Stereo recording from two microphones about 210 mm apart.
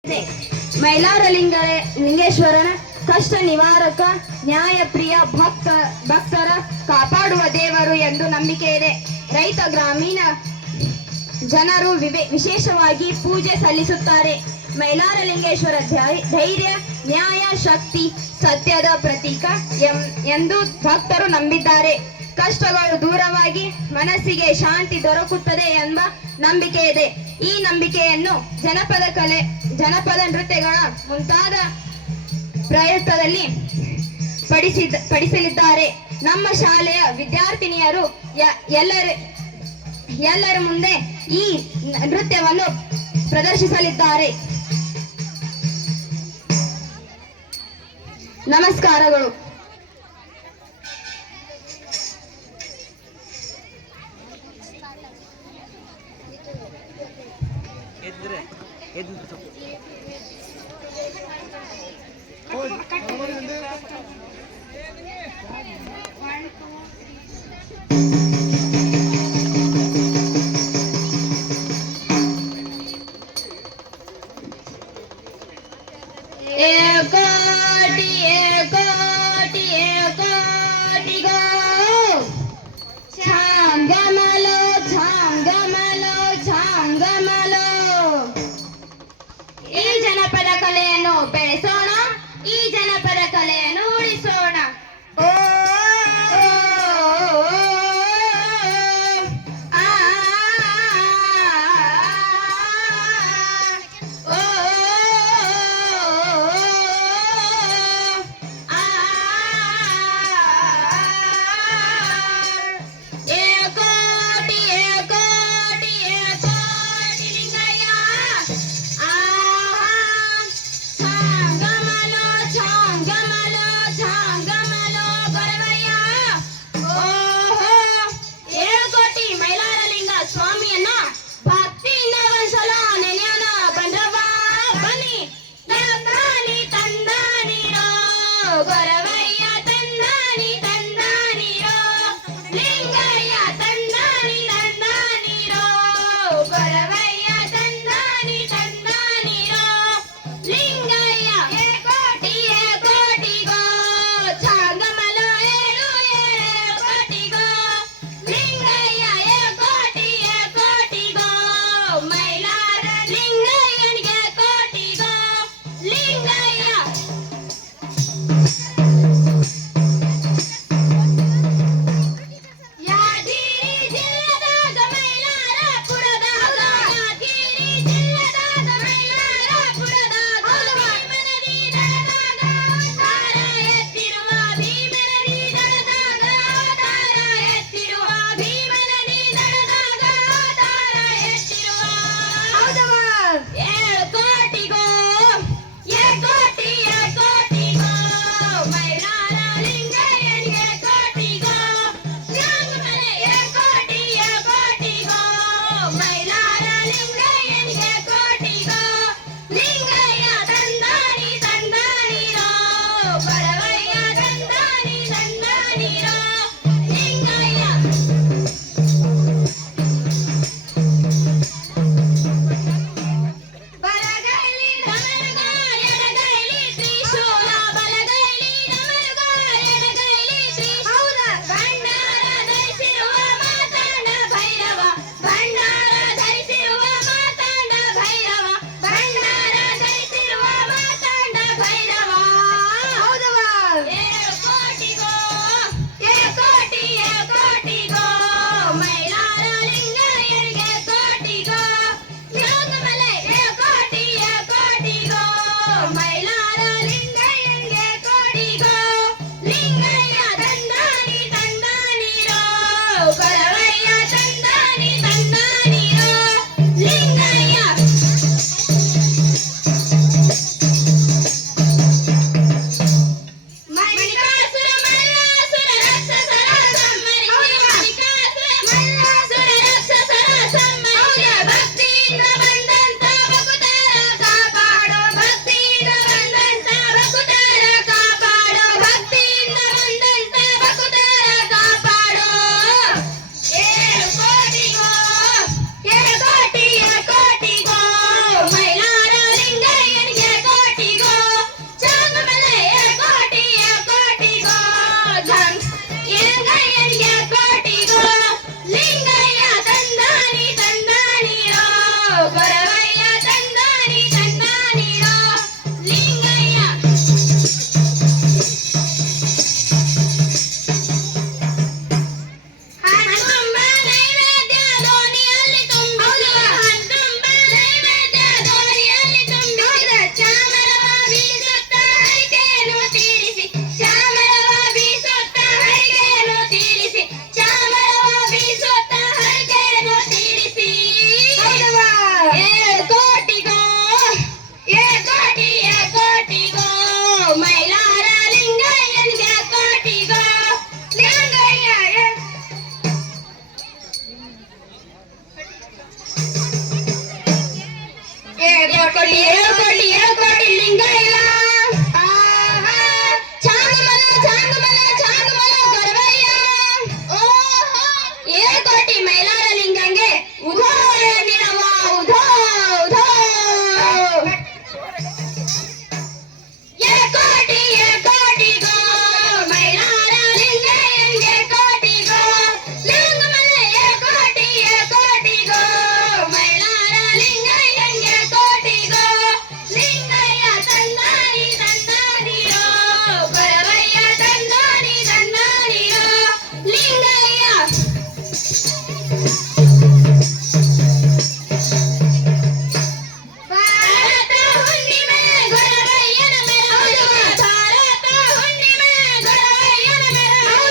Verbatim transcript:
ಮೈಲಾರ ಲಿಂಗ ಲಿಂಗೇಶ್ವರನ ಕಷ್ಟ ನಿವಾರಕ, ನ್ಯಾಯಪ್ರಿಯ, ಭಕ್ತ ಭಕ್ತರ ಕಾಪಾಡುವ ದೇವರು ಎಂದು ನಂಬಿಕೆ ಇದೆ. ರೈತ ಗ್ರಾಮೀಣ ಜನರು ವಿಶೇಷವಾಗಿ ಪೂಜೆ ಸಲ್ಲಿಸುತ್ತಾರೆ. ಮೈಲಾರ ಲಿಂಗೇಶ್ವರ ಧೈರ್ಯ, ನ್ಯಾಯ, ಶಕ್ತಿ, ಸತ್ಯದ ಪ್ರತೀಕ ಎಂದು ಭಕ್ತರು ನಂಬಿದ್ದಾರೆ. ಕಷ್ಟಗಳು ದೂರವಾಗಿ ಮನಸ್ಸಿಗೆ ಶಾಂತಿ ದೊರಕುತ್ತದೆ ಎಂಬ ನಂಬಿಕೆ ಇದೆ. ಈ ನಂಬಿಕೆಯನ್ನು ಜನಪದ ಕಲೆ, ಜನಪದ ನೃತ್ಯಗಳ ಮುಂತಾದ ಪ್ರಯತ್ನದಲ್ಲಿ ಪಡಿಸಿದ ಪಡಿಸಲಿದ್ದಾರೆ. ನಮ್ಮ ಶಾಲೆಯ ವಿದ್ಯಾರ್ಥಿನಿಯರು ಎಲ್ಲರ ಎಲ್ಲರ ಮುಂದೆ ಈ ನೃತ್ಯವನ್ನು ಪ್ರದರ್ಶಿಸಲಿದ್ದಾರೆ. ನಮಸ್ಕಾರಗಳು. ಈ ಜನಪದ ಕಲೆಯನ್ನು ಬೆಳೆಸೋಣ, ಈ ಜನಪದ ಕಲೆಯನ್ನು ಉಳಿಸೋಣ. ಓ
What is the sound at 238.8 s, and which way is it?
Music, 60° left (ahead or behind).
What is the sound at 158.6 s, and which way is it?
Child singing, 60° left (ahead or behind).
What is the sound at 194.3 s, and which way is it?
Child singing, 60° left (ahead or behind).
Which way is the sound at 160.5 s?
55° left (ahead or behind).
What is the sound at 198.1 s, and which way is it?
Music, 60° left (ahead or behind).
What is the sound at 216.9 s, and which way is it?
Music, 60° left (ahead or behind).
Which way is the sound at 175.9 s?
60° left (ahead or behind).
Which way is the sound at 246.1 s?
60° left (ahead or behind).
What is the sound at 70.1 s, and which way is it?
Music, 45° left (ahead or behind).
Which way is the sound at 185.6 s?
60° left (ahead or behind).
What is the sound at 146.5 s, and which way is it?
Music, 60° left (ahead or behind).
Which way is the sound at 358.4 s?
55° left (ahead or behind).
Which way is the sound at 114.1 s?
60° left (ahead or behind).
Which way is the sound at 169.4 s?
60° left (ahead or behind).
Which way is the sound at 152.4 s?
55° left (ahead or behind).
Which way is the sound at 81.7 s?
45° left (ahead or behind).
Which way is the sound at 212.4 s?
60° left (ahead or behind).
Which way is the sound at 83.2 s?
45° left (ahead or behind).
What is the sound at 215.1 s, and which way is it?
Music, 60° left (ahead or behind).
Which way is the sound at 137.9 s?
60° left (ahead or behind).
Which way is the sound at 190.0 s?
60° left (ahead or behind).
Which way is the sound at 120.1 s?
60° left (ahead or behind).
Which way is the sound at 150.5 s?
55° left (ahead or behind).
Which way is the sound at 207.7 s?
60° left (ahead or behind).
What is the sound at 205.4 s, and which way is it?
Music, 60° left (ahead or behind).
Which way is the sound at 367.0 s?
55° left (ahead or behind).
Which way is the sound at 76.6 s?
50° left (ahead or behind).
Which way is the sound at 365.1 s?
55° left (ahead or behind).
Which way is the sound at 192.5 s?
60° left (ahead or behind).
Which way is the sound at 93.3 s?
50° left (ahead or behind).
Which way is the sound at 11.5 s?
60° left (ahead or behind).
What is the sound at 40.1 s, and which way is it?
A child's voice, 55° left (ahead or behind).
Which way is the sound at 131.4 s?
55° left (ahead or behind).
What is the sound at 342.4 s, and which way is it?
Child singing, 55° left (ahead or behind).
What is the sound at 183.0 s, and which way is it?
Music, 60° left (ahead or behind).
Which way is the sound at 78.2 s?
50° left (ahead or behind).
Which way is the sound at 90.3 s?
45° left (ahead or behind).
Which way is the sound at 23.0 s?
60° left (ahead or behind).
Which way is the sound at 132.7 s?
55° left (ahead or behind).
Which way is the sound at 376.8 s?
55° left (ahead or behind).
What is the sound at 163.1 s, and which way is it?
Child singing, 55° left (ahead or behind).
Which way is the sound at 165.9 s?
55° left (ahead or behind).